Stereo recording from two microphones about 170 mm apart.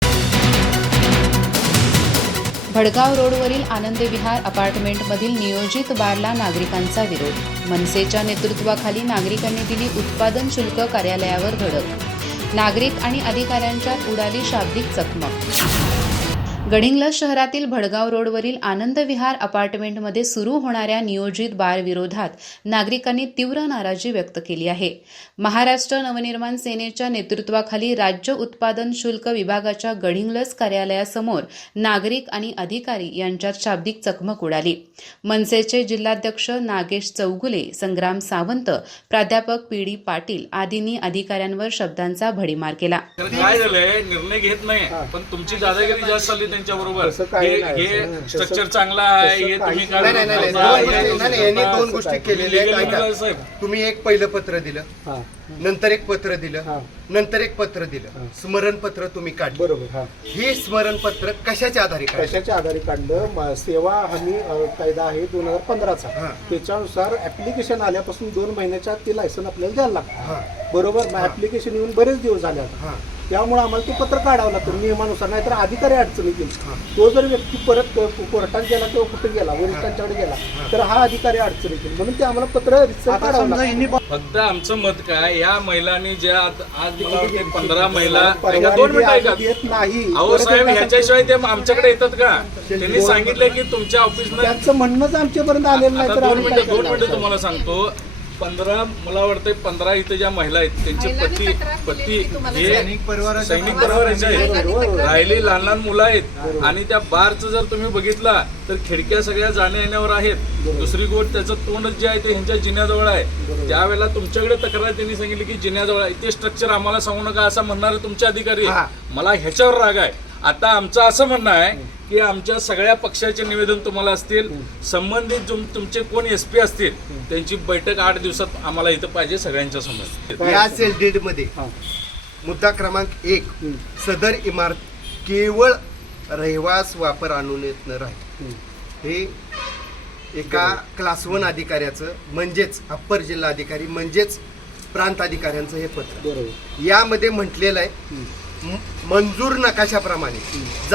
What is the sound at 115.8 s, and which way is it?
A man's voice, 30° right (ahead or behind).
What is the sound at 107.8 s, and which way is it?
A man's voice, 25° right (ahead or behind).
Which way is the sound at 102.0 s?
25° right (ahead or behind).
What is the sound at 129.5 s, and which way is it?
Speech, 25° right (ahead or behind).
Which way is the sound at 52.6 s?
40° right (ahead or behind).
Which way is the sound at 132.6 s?
15° right (ahead or behind).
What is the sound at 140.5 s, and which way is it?
A man's voice, 10° right (ahead or behind).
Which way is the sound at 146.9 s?
10° right (ahead or behind).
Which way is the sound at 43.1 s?
25° right (ahead or behind).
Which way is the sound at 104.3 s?
20° right (ahead or behind).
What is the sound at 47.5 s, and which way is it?
A man's voice, 30° right (ahead or behind).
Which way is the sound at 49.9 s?
15° right (ahead or behind).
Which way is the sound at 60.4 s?
5° right (ahead or behind).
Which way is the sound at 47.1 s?
20° right (ahead or behind).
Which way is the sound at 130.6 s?
10° right (ahead or behind).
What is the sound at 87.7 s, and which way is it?
A man's voice, 30° right (ahead or behind).